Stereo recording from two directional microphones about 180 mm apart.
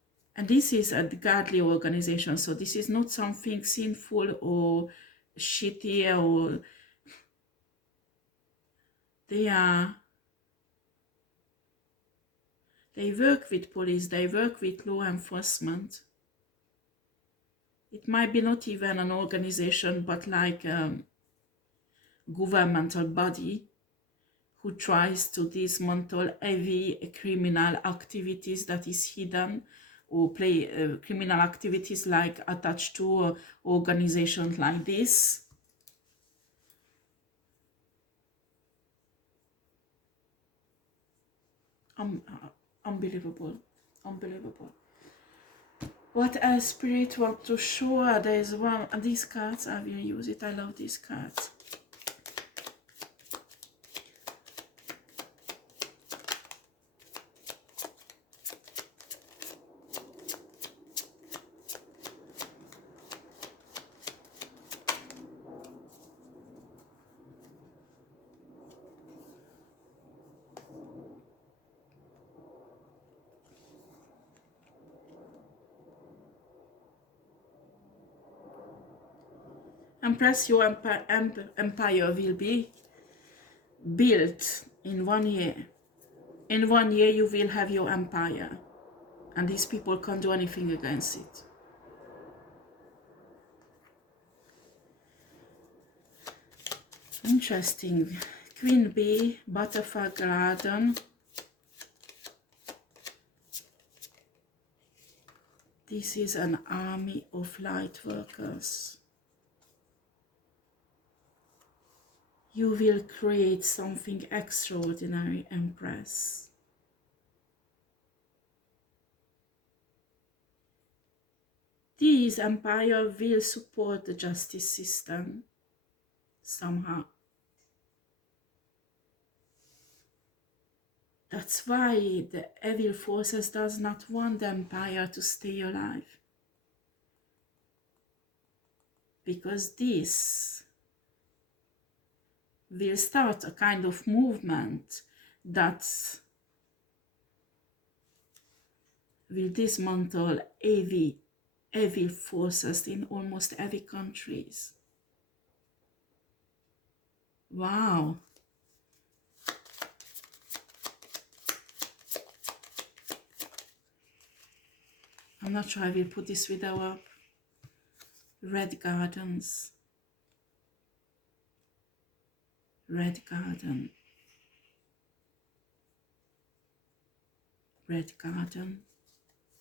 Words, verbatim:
And this is a godly organization, so this is not something sinful or shitty, or they are, they work with police, they work with law enforcement. It might be not even an organization, but like a governmental body who tries to dismantle heavy criminal activities that is hidden, or play uh, criminal activities like attached to uh, organizations like this. Um, uh, unbelievable, unbelievable. What else Spirit want to show? There is one, and these cards, I will use it. I love these cards. Empress, your empire, empire will be built in one year. In one year you will have your empire, and these people can't do anything against it. Interesting. Queen Bee, Butterfly Garden. This is an army of light workers. You will create something extraordinary, Empress. This empire will support the justice system somehow. That's why the evil forces does not want the empire to stay alive. Because this will start a kind of movement that will dismantle evil, evil forces in almost every countries. Wow. I'm not sure I will put this with our red gardens. Red garden. Red garden.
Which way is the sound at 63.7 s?
20° left (ahead or behind).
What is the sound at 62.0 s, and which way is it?
Shuffling cards, 20° left (ahead or behind).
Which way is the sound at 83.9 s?
50° left (ahead or behind).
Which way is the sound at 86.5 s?
50° left (ahead or behind).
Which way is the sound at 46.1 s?
55° left (ahead or behind).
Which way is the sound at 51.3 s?
20° left (ahead or behind).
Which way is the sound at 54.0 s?
20° left (ahead or behind).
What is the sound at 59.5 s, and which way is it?
Shuffling cards, 20° left (ahead or behind).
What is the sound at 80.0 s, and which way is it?
Speech, 50° left (ahead or behind).